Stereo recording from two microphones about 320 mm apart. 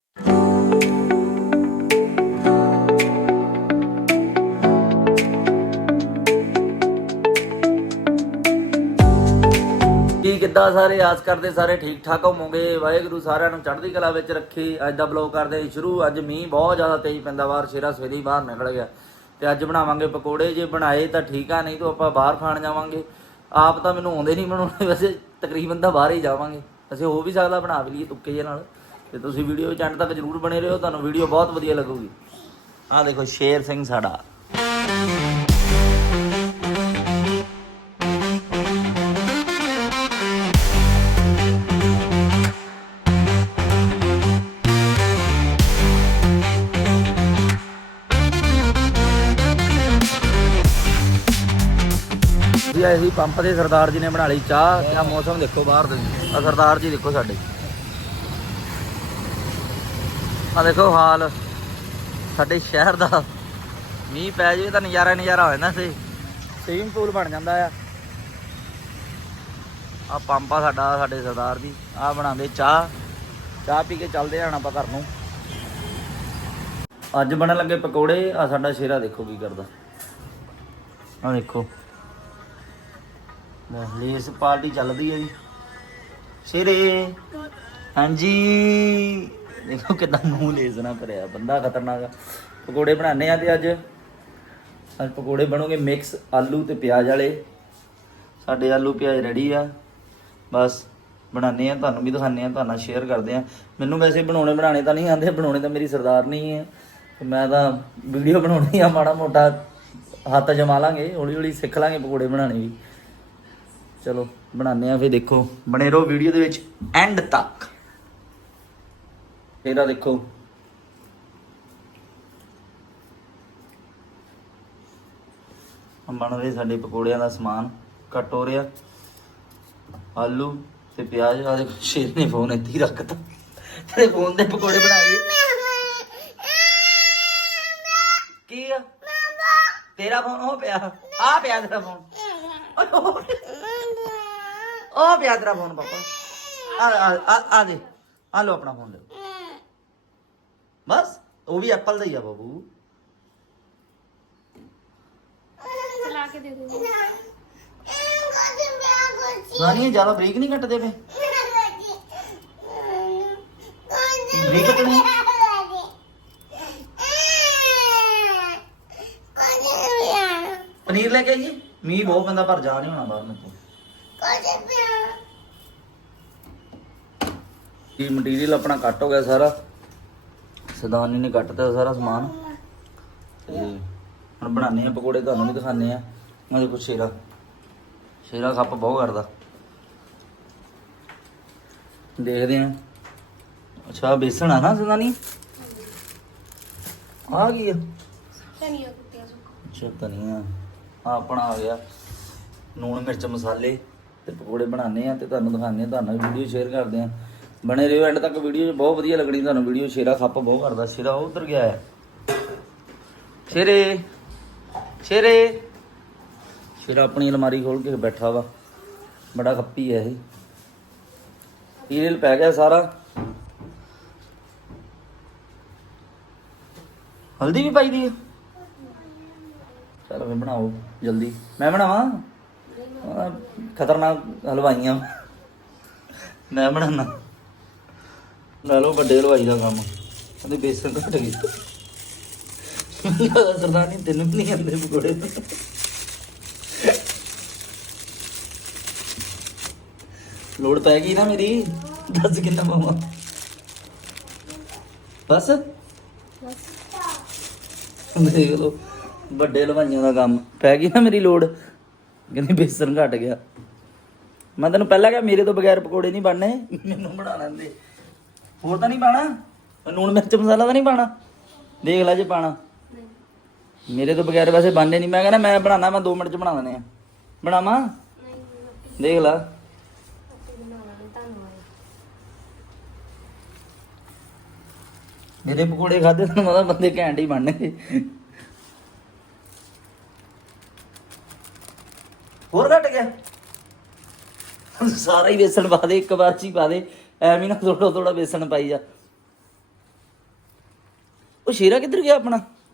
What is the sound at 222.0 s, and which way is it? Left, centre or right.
Speech, centre.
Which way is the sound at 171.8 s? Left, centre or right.
Centre.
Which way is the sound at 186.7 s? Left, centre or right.
Centre.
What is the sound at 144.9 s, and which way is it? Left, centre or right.
Speech, centre.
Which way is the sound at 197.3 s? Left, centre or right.
Centre.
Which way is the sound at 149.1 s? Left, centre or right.
Centre.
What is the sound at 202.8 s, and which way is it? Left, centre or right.
Speech, centre.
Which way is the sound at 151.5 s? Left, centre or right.
Centre.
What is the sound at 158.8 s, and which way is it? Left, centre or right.
Child singing, left.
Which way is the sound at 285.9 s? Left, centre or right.
Left.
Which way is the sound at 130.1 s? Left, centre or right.
Centre.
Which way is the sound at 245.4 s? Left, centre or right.
Centre.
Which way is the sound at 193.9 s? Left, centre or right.
Centre.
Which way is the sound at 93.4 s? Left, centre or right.
Centre.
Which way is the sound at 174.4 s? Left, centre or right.
Left.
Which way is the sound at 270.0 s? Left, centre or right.
Centre.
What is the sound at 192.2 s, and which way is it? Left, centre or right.
Speech, centre.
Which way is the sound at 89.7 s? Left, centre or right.
Centre.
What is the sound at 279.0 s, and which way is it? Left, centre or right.
A man's voice, centre.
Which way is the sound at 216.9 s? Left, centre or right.
Right.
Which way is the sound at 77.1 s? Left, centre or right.
Centre.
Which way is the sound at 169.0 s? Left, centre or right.
Left.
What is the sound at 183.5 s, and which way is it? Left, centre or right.
A man's voice, centre.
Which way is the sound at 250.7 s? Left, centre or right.
Centre.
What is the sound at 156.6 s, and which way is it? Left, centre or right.
A child's voice, left.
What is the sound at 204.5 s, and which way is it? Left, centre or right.
Speech, centre.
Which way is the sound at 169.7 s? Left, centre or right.
Centre.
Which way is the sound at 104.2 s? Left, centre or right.
Right.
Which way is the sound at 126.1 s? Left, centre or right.
Centre.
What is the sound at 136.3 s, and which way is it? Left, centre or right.
Baby cry, centre.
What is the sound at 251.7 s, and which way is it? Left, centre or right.
Music, centre.